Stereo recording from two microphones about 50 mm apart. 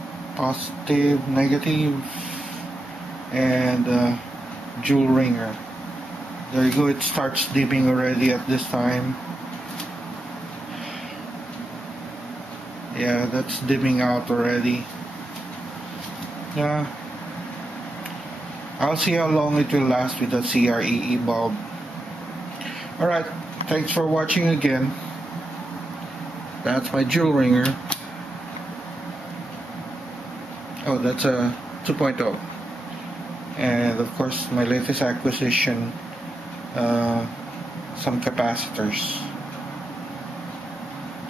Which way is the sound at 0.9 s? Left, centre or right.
Right.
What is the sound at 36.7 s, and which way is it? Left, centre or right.
Speech, right.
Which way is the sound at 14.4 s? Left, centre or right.
Centre.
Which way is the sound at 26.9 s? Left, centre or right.
Centre.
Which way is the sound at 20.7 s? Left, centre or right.
Centre.